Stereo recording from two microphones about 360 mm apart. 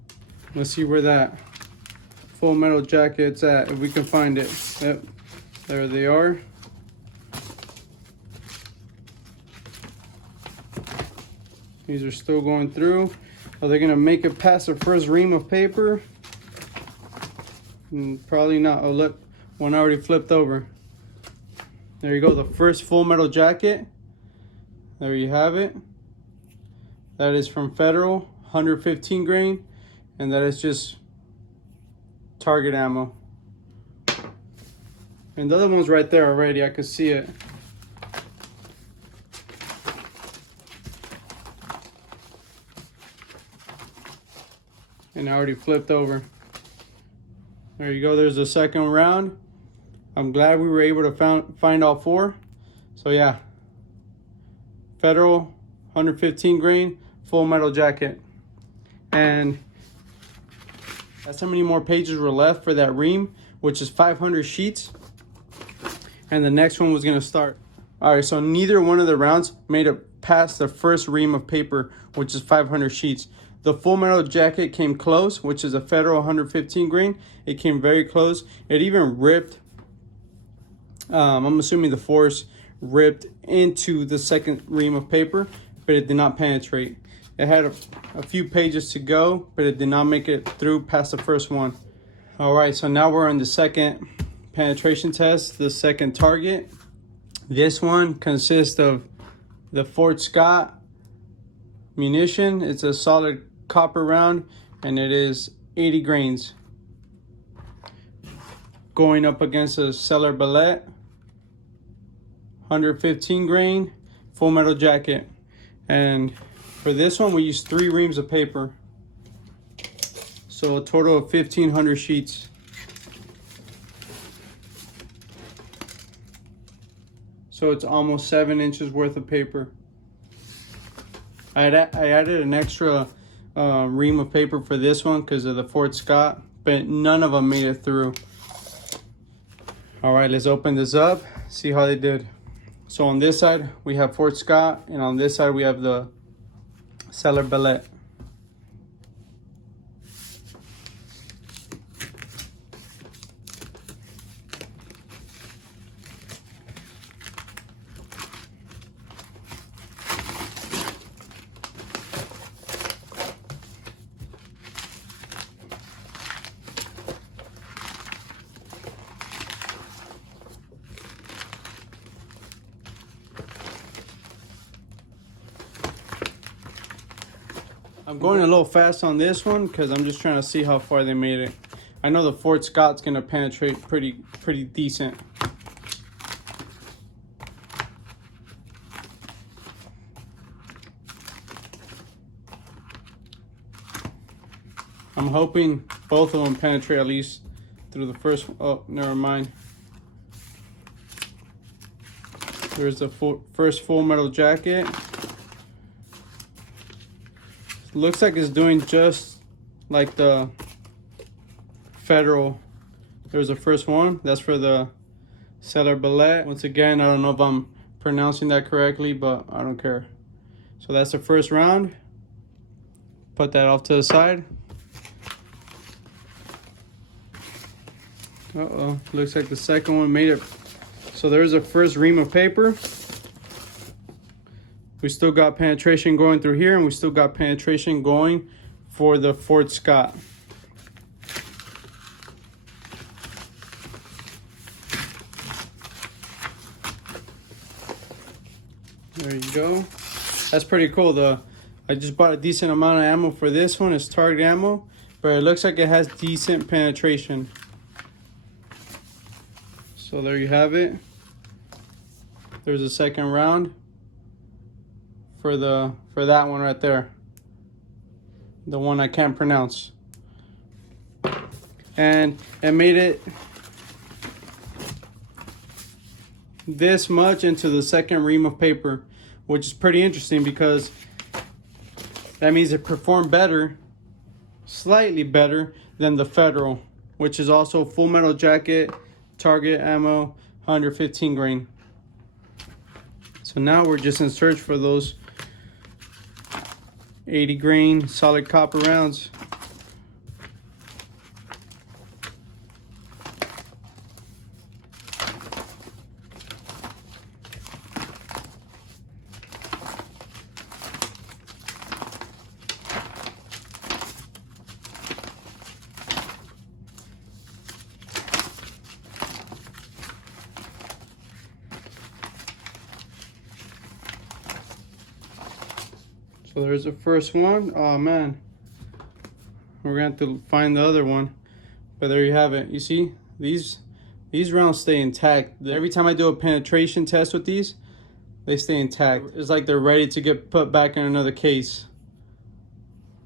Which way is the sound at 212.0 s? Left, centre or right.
Right.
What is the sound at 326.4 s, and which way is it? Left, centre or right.
Speech, right.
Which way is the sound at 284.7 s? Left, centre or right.
Right.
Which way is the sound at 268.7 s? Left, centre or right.
Centre.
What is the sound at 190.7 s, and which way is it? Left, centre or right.
Typing, centre.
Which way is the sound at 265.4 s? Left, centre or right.
Centre.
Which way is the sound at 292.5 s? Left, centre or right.
Centre.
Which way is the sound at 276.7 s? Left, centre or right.
Right.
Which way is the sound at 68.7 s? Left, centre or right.
Centre.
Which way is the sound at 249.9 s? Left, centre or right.
Centre.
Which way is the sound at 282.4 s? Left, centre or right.
Right.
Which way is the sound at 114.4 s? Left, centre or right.
Centre.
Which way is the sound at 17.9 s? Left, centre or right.
Right.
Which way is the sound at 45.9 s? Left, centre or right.
Right.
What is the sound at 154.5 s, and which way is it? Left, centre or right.
Crumpling, centre.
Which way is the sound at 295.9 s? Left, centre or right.
Centre.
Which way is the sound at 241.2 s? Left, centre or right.
Centre.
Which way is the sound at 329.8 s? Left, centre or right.
Right.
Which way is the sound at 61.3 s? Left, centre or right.
Centre.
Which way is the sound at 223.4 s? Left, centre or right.
Right.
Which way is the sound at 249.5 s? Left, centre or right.
Right.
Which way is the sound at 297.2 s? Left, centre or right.
Right.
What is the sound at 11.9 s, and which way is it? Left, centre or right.
Speech, right.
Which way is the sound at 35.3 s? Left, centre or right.
Right.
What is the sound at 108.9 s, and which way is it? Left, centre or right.
Speech, right.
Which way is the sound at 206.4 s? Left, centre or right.
Centre.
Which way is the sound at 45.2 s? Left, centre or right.
Right.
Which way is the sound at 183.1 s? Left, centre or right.
Centre.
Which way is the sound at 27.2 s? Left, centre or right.
Centre.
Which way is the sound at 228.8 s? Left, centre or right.
Right.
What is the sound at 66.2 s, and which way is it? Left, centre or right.
Speech, right.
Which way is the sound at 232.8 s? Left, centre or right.
Centre.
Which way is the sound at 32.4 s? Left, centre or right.
Centre.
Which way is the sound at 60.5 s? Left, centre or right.
Centre.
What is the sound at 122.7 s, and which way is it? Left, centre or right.
Coin, centre.